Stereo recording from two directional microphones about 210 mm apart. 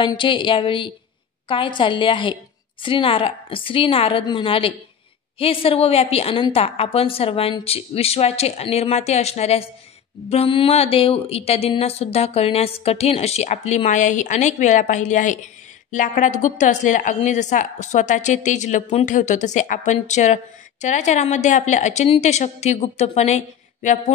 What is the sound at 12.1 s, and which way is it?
A woman's voice, 30° left (ahead or behind).